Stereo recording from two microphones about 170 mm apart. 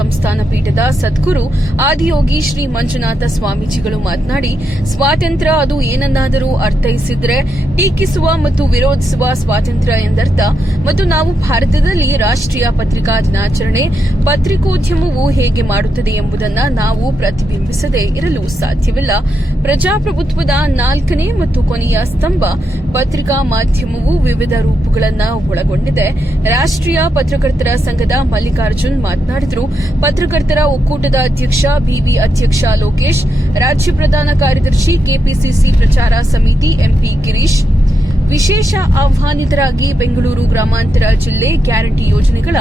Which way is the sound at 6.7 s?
5° right (ahead or behind).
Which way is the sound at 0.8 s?
15° right (ahead or behind).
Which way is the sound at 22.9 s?
15° right (ahead or behind).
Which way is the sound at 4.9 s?
5° right (ahead or behind).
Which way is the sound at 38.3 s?
20° right (ahead or behind).